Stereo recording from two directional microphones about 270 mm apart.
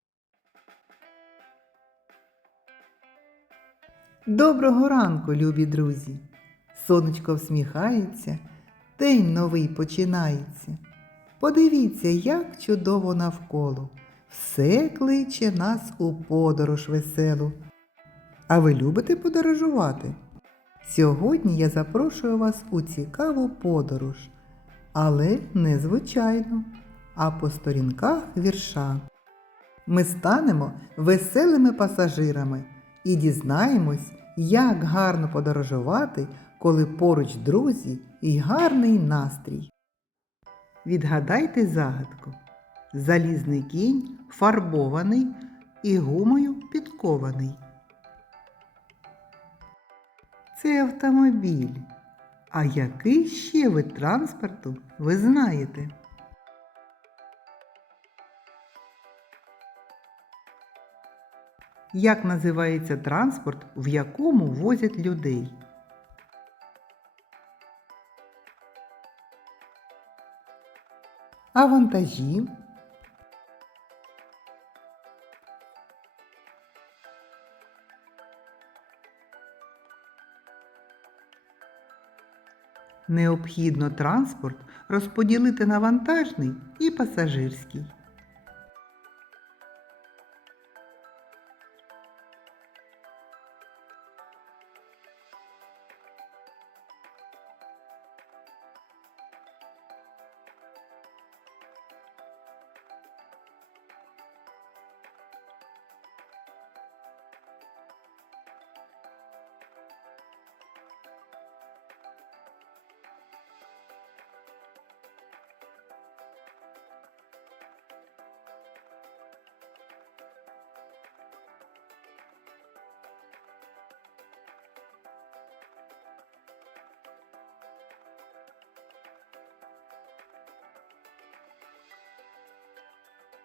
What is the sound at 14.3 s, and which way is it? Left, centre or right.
A woman's voice, centre.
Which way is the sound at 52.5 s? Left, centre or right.
Centre.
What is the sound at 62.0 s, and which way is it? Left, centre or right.
Speech, centre.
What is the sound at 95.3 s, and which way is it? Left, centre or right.
Music, right.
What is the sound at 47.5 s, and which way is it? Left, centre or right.
Music, right.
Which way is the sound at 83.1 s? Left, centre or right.
Centre.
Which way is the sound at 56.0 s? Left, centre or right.
Right.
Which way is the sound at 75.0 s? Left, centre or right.
Right.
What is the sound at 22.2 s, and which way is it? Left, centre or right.
Speech, centre.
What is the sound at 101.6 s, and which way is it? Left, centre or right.
Music, right.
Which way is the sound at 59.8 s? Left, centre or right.
Right.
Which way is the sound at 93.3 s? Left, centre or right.
Right.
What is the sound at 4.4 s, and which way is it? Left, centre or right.
A woman's voice, centre.